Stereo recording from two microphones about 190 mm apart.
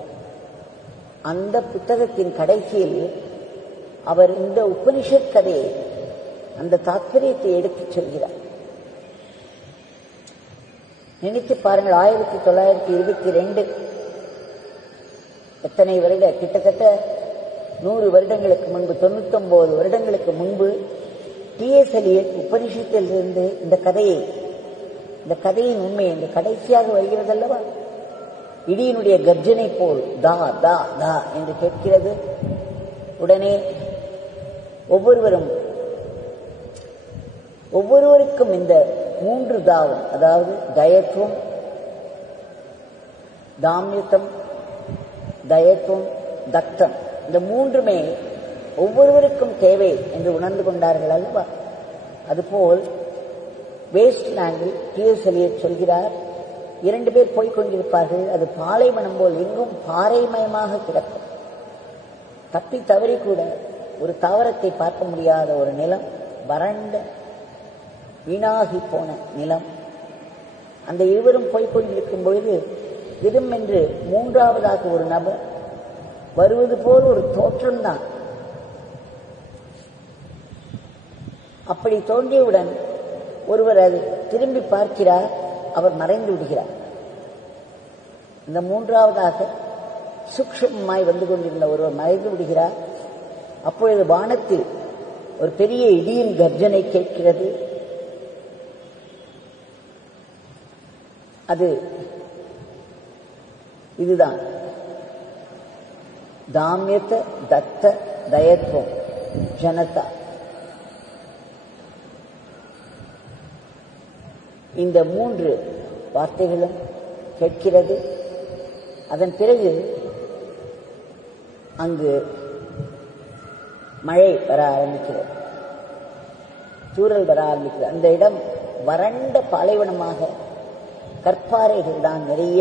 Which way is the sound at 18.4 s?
Centre (ahead or behind).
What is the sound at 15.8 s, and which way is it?
A woman's voice, centre (ahead or behind).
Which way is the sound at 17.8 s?
15° left (ahead or behind).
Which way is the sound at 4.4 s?
5° left (ahead or behind).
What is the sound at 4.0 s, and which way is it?
A man's voice, 15° left (ahead or behind).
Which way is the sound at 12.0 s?
15° left (ahead or behind).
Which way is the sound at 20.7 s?
Centre (ahead or behind).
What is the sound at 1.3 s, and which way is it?
A woman's voice, centre (ahead or behind).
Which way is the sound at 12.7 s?
Centre (ahead or behind).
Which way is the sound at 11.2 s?
Centre (ahead or behind).